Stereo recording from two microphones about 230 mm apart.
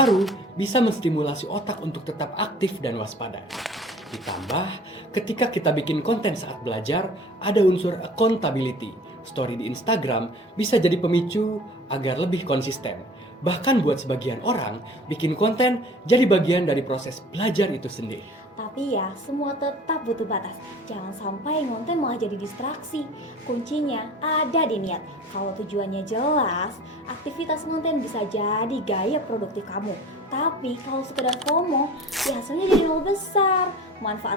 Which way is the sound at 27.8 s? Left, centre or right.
Left.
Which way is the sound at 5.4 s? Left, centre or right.
Left.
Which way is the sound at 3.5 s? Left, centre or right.
Centre.